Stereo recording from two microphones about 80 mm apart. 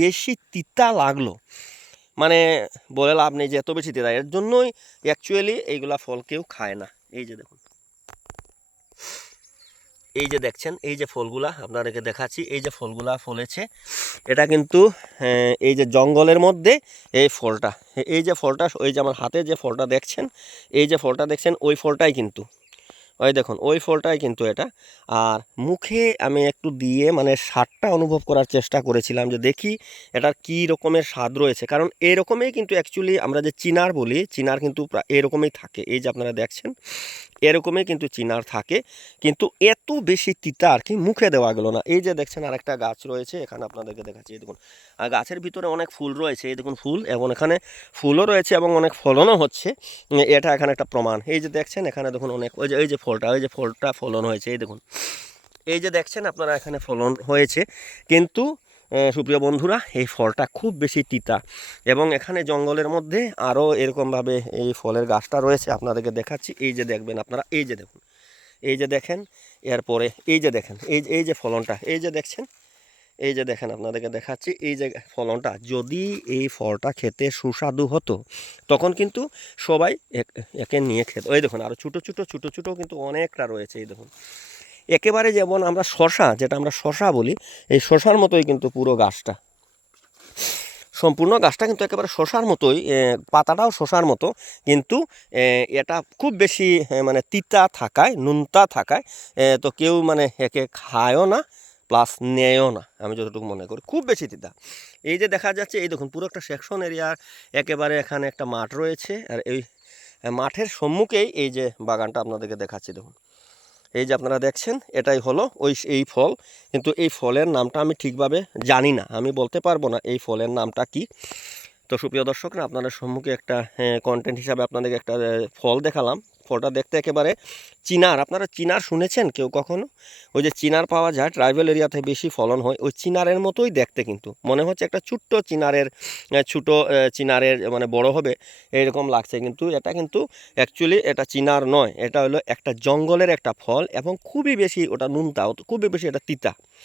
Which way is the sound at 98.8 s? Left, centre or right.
Left.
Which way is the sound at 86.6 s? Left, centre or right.
Centre.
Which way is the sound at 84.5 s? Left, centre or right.
Left.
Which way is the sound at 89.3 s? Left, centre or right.
Left.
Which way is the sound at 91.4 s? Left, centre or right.
Centre.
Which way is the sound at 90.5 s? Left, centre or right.
Left.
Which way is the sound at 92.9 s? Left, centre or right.
Left.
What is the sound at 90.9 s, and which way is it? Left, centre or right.
Speech, left.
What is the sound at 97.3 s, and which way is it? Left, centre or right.
Speech, centre.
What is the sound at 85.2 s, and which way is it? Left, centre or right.
Speech, left.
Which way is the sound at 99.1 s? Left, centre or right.
Centre.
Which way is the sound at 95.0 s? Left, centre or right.
Centre.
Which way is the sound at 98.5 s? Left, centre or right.
Centre.